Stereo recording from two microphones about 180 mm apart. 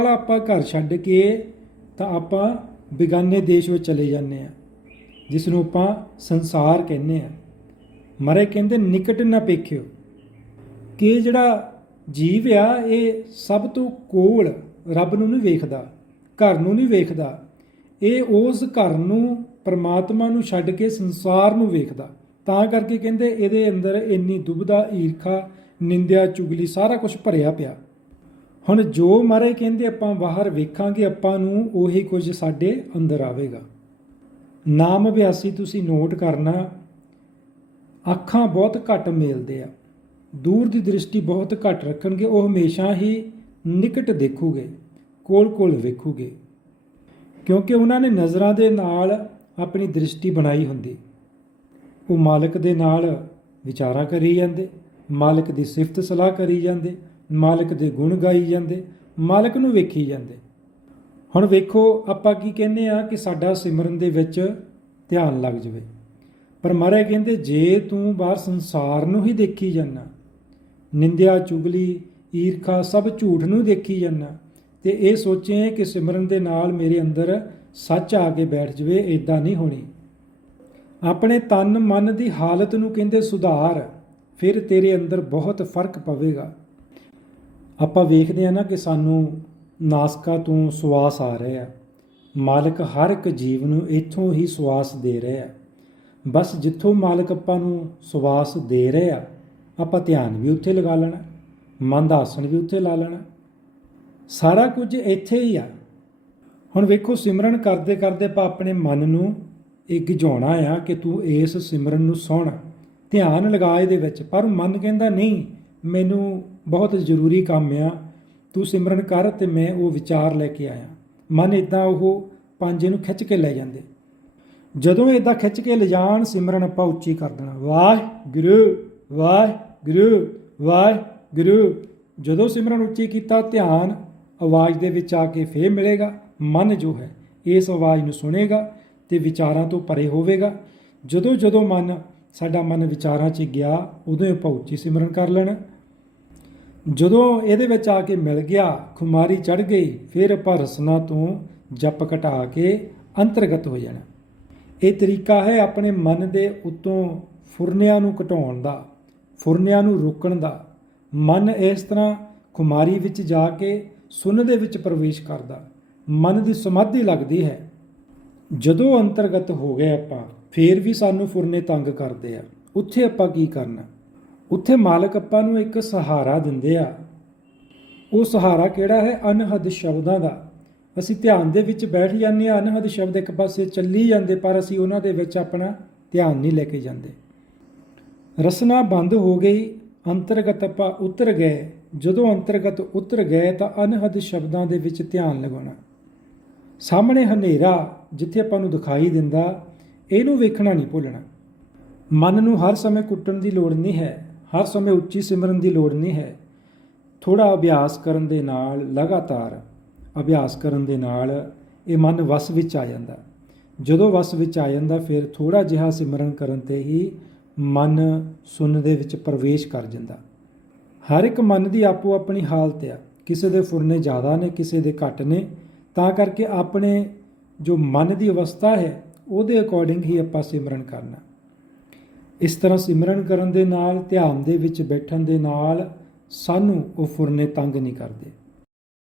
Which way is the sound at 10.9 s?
25° left (ahead or behind).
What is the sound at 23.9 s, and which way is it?
A man's voice, 25° left (ahead or behind).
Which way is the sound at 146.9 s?
25° left (ahead or behind).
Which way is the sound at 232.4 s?
25° left (ahead or behind).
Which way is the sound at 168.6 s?
25° left (ahead or behind).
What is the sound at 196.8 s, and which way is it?
A man's voice, 25° left (ahead or behind).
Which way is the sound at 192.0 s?
25° left (ahead or behind).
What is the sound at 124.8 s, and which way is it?
A man's voice, 25° left (ahead or behind).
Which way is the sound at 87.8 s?
25° left (ahead or behind).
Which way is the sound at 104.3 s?
25° left (ahead or behind).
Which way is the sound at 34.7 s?
25° left (ahead or behind).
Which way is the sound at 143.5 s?
25° left (ahead or behind).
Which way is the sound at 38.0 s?
25° left (ahead or behind).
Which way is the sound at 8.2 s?
25° left (ahead or behind).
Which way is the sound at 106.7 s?
25° left (ahead or behind).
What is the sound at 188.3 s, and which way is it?
A man's voice, 25° left (ahead or behind).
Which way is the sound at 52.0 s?
25° left (ahead or behind).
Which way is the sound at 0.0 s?
30° left (ahead or behind).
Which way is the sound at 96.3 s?
25° left (ahead or behind).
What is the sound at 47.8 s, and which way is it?
A man's voice, 20° left (ahead or behind).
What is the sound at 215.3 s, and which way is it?
Speech, 25° left (ahead or behind).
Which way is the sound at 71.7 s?
25° left (ahead or behind).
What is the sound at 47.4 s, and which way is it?
Speech, 25° left (ahead or behind).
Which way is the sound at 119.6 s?
30° left (ahead or behind).